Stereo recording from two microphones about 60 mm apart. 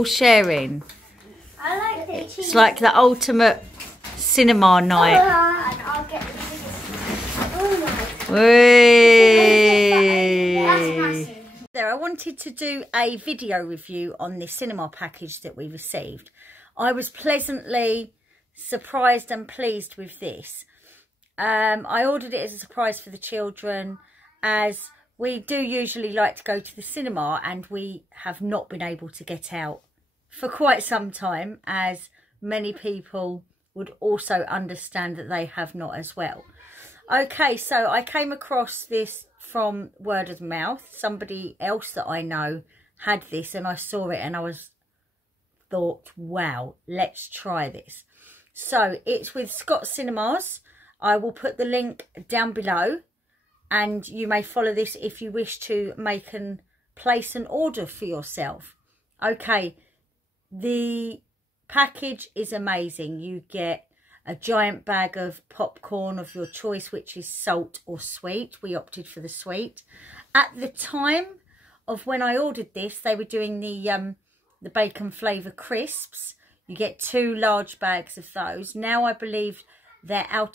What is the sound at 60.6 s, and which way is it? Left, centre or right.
Speech, right.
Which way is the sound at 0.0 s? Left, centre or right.
Centre.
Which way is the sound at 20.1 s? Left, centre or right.
Right.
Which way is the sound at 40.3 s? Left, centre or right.
Right.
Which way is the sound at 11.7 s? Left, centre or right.
Right.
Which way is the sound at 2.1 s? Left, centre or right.
Centre.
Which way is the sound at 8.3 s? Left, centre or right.
Centre.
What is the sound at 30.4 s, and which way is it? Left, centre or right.
Speech, right.